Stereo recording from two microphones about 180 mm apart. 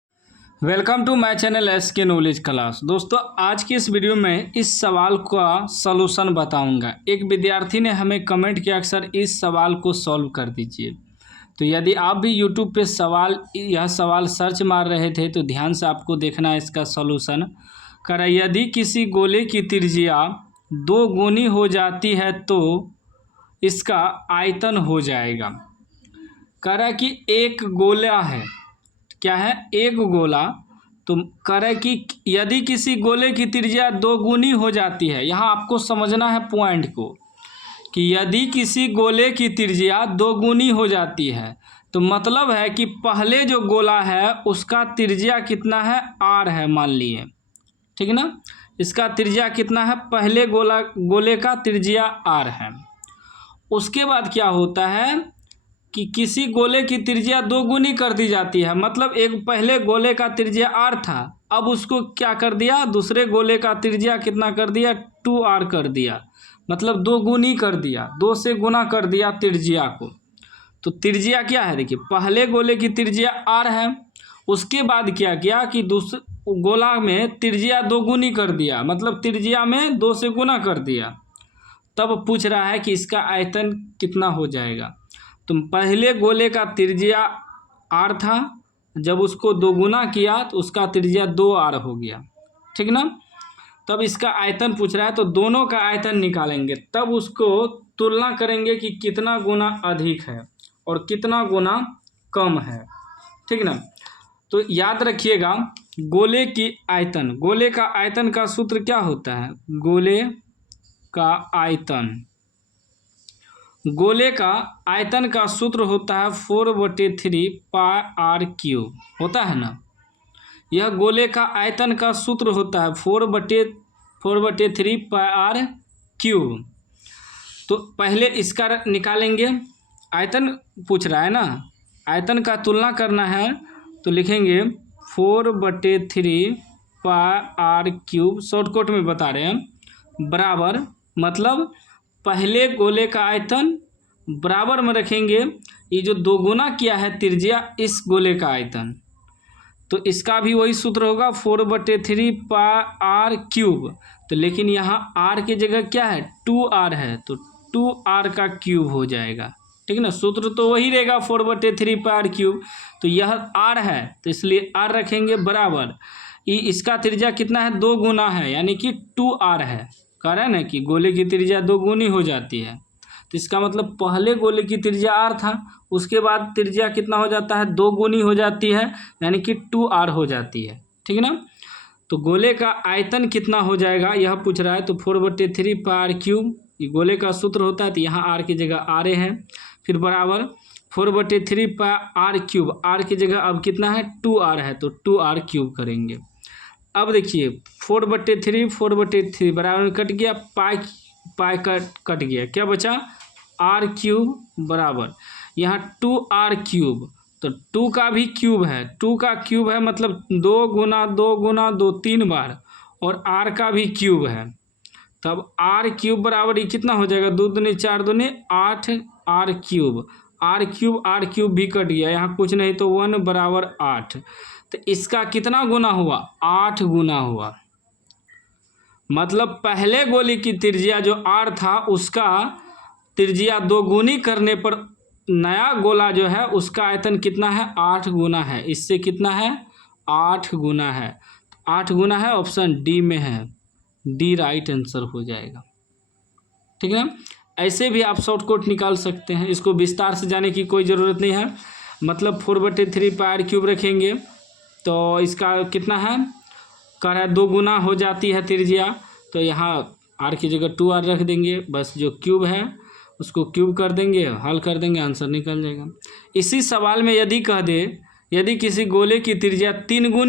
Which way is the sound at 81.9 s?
35° left (ahead or behind).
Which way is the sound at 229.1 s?
45° left (ahead or behind).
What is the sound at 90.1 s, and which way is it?
Speech, 30° left (ahead or behind).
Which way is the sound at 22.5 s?
45° left (ahead or behind).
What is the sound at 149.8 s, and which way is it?
Speech, 50° left (ahead or behind).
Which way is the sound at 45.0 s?
50° left (ahead or behind).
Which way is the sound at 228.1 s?
30° left (ahead or behind).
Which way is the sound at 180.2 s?
15° left (ahead or behind).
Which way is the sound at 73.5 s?
30° left (ahead or behind).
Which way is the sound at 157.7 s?
50° left (ahead or behind).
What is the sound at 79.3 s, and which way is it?
Speech, 40° left (ahead or behind).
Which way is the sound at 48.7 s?
50° left (ahead or behind).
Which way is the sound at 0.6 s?
20° left (ahead or behind).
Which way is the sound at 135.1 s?
60° left (ahead or behind).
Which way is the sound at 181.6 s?
45° left (ahead or behind).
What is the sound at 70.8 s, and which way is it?
Speech, 50° left (ahead or behind).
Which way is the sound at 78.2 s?
30° left (ahead or behind).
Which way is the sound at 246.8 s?
30° left (ahead or behind).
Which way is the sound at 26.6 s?
30° left (ahead or behind).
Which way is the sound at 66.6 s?
30° left (ahead or behind).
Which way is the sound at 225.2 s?
40° left (ahead or behind).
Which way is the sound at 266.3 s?
45° left (ahead or behind).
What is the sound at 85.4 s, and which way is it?
Speech, 45° left (ahead or behind).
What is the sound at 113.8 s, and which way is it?
A man's voice, 45° left (ahead or behind).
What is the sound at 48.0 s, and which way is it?
Speech, 30° left (ahead or behind).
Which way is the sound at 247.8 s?
45° left (ahead or behind).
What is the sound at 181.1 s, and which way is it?
Speech, 35° left (ahead or behind).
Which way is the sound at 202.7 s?
50° left (ahead or behind).